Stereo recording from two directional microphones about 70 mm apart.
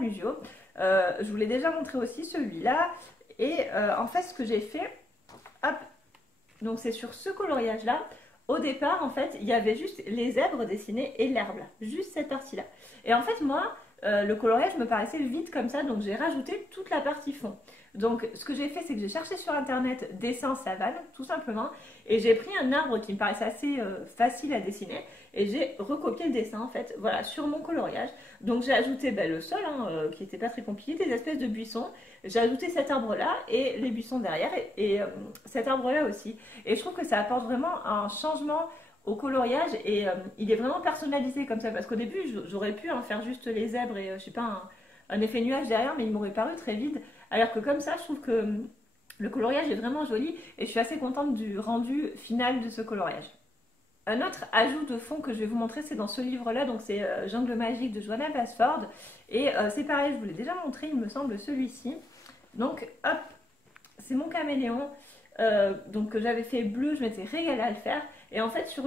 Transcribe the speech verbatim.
Mugio. Euh, je vous l'ai déjà montré aussi celui-là. Et euh, en fait, ce que j'ai fait, hop, donc c'est sur ce coloriage-là. Au départ, en fait, il y avait juste les zèbres dessinés et l'herbe, juste cette partie-là. Et en fait, moi, euh, le coloriage me paraissait vide comme ça, donc j'ai rajouté toute la partie fond. Donc, ce que j'ai fait, c'est que j'ai cherché sur internet dessin savane, tout simplement, et j'ai pris un arbre qui me paraissait assez euh, facile à dessiner, et j'ai recopié le dessin, en fait, voilà, sur mon coloriage. Donc, j'ai ajouté ben, le sol, hein, euh, qui n'était pas très compliqué, des espèces de buissons. J'ai ajouté cet arbre-là et les buissons derrière, et, et euh, cet arbre-là aussi. Et je trouve que ça apporte vraiment un changement au coloriage, et euh, il est vraiment personnalisé comme ça, parce qu'au début, j'aurais pu hein, faire juste les zèbres et, euh, je sais pas, un, un effet nuage derrière, mais il m'aurait paru très vide. Alors que comme ça, je trouve que le coloriage est vraiment joli et je suis assez contente du rendu final de ce coloriage. Un autre ajout de fond que je vais vous montrer, c'est dans ce livre-là, donc c'est euh, Jungle Magique de Joanna Basford. Et euh, c'est pareil, je vous l'ai déjà montré, il me semble, celui-ci. Donc hop, c'est mon caméléon, euh, donc que j'avais fait bleu, je m'étais régalée à le faire. Et en fait, sur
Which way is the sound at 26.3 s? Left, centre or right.
Left.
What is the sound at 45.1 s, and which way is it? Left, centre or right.
A woman's voice, left.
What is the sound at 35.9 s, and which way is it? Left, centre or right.
Speech, centre.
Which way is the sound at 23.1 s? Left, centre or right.
Left.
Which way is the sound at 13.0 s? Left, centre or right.
Left.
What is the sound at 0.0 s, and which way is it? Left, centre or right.
A woman's voice, left.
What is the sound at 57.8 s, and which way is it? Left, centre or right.
A woman's voice, left.